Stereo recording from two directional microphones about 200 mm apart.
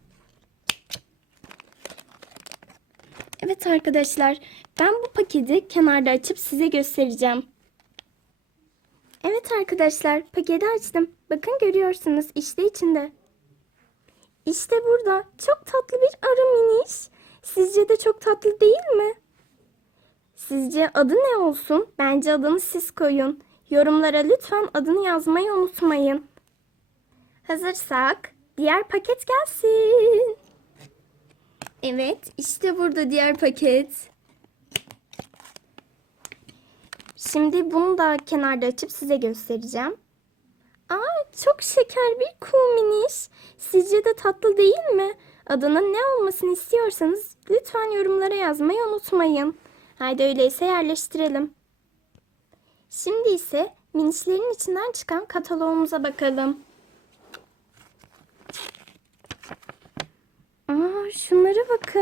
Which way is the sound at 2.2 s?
10° right (ahead or behind).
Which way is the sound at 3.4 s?
40° right (ahead or behind).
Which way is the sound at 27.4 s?
15° right (ahead or behind).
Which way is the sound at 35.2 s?
10° right (ahead or behind).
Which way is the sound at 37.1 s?
15° right (ahead or behind).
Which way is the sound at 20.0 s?
10° right (ahead or behind).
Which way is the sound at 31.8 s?
35° right (ahead or behind).